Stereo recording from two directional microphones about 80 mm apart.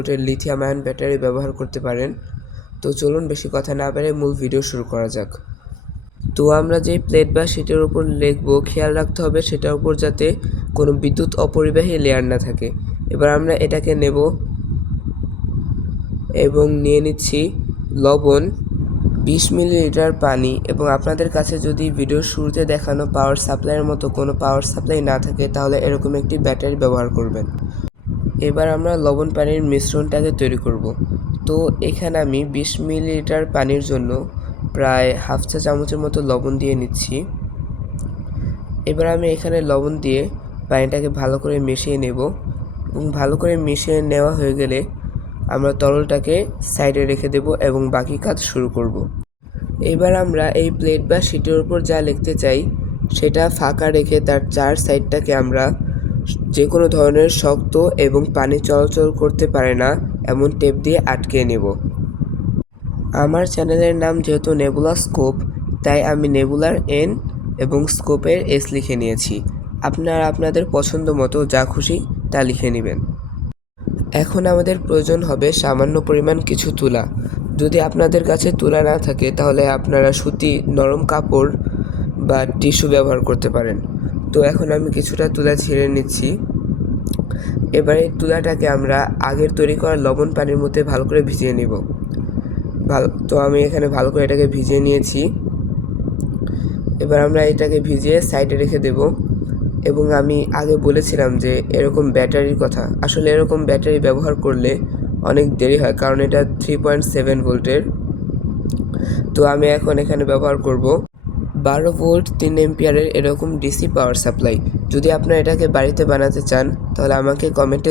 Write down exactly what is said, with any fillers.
ভোল্টের lithium ion battery ব্যবহার করতে পারেন। তো চলুন বেশি কথা না বলে মূল ভিডিও শুরু করা যাক। তো আমরা যে প্লেট বা শিটের উপর লিখব খেয়াল রাখতে হবে সেটার উপর যাতে কোনো বিদ্যুৎ অপরিবাহী লেয়ার না থাকে। এবার আমরা এটাকে নেব এবং নিয়ে নিচ্ছি লবণ, বিশ মিলিলিটার পানি, এবং আপনাদের কাছে যদি ভিডিওর শুরুতে দেখানো পাওয়ার সাপ্লাইয়ের মতো কোনো পাওয়ার সাপ্লাই না থাকে তাহলে এরকম একটি ব্যাটারি ব্যবহার করবেন। এবার আমরা লবণ পানির মিশ্রণটাকে তৈরি করব। তো এখানে আমি বিশ মিলিলিটার পানির জন্য প্রায় হাফ চা চামচের মতো লবণ দিয়ে নিচ্ছি। এবার আমি এখানে লবণ দিয়ে পানিটাকে ভালো করে মিশিয়ে নেব এবং ভালো করে মিশিয়ে নেওয়া হয়ে গেলে আমরা তরলটাকে সাইডে রেখে দেব এবং বাকি কাজ শুরু করব। এবার আমরা এই প্লেট বা শিটের উপর যা লিখতে চাই সেটা ফাঁকা রেখে তার চার সাইডটাকে আমরা যে কোনো ধরনের শক্ত এবং পানি চলাচল করতে পারে না এমন টেপ দিয়ে আটকে নেব। আমার চ্যানেলের নাম যেহেতু নেবুলা স্কোপ, তাই আমি নেবুলার এন এবং স্কোপের এস লিখে নিয়েছি। আপনারা আপনাদের পছন্দ মতো যা খুশি তা লিখে নেবেন। এখন আমাদের প্রয়োজন হবে সামান্য পরিমাণ কিছু তুলা। যদি আপনাদের কাছে তুলা না থাকে তাহলে আপনারা সুতি, নরম কাপড় বা টিস্যু ব্যবহার করতে পারেন। তো এখন আমি কিছুটা তুলা ছিঁড়ে নিচ্ছি। এবারে তুলাটাকে আমরা আগের তৈরি করা লবণ পানির মধ্যে ভালো করে ভিজিয়ে নেব। ভালো তো আমি এখানে ভালো করে এটাকে ভিজিয়ে নিয়েছি। এবার আমরা এটাকে ভিজিয়ে সাইডে রেখে দেব। এবং আমি আগে বলেছিলাম যে এরকম ব্যাটারির কথা, আসলে এরকম ব্যাটারি ব্যবহার করলে অনেক দেরি হয় কারণ এটা থ্রি পয়েন্ট সেভেন ভোল্টের। তো আমি এখন এখানে ব্যবহার করব বারো ভোল্ট তিন এম্পিয়ারের এরকম ডিসি পাওয়ার সাপ্লাই। যদি আপনারা এটাকে বাড়িতে বানাতে চান তাহলে আমাকে কমেন্টে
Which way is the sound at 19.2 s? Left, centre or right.
Left.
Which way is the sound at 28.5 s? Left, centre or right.
Centre.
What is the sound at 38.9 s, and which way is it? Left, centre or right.
Speech, centre.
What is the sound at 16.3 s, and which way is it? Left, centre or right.
Speech, left.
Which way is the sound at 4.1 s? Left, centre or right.
Left.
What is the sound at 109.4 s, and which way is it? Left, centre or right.
Speech, left.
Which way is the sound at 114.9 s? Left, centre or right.
Left.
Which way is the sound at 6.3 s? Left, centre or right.
Left.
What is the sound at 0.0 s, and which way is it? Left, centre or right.
Speech, left.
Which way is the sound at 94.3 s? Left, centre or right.
Left.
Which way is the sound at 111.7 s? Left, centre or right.
Left.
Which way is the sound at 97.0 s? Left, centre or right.
Left.